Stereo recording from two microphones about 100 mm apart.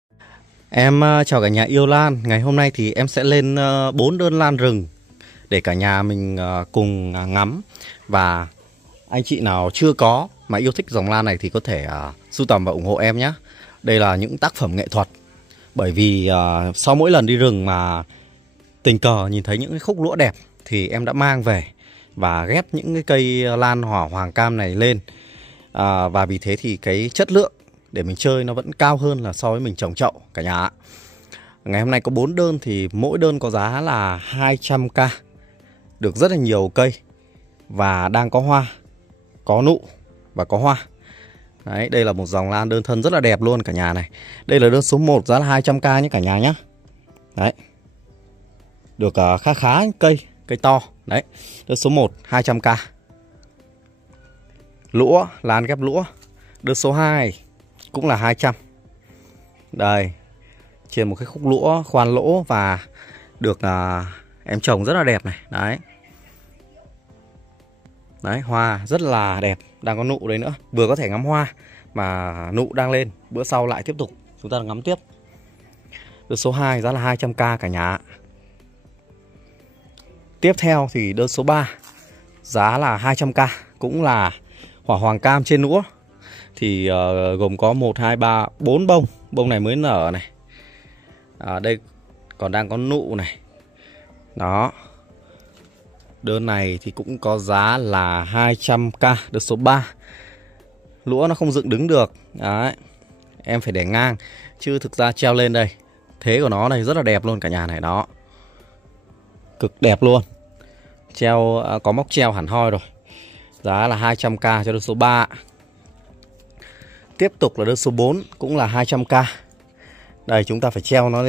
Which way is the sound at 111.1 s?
40° right (ahead or behind).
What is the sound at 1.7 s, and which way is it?
A man's voice, 60° right (ahead or behind).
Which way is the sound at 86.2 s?
60° right (ahead or behind).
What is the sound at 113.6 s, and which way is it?
Speech, 75° right (ahead or behind).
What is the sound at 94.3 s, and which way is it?
Speech, 15° right (ahead or behind).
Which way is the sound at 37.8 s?
60° right (ahead or behind).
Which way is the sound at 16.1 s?
90° right.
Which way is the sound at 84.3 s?
90° right.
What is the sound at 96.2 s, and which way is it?
Speech, 90° right.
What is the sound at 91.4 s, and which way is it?
Speech, 45° right (ahead or behind).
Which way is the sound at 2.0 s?
40° right (ahead or behind).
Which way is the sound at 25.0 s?
90° right.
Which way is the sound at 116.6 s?
30° right (ahead or behind).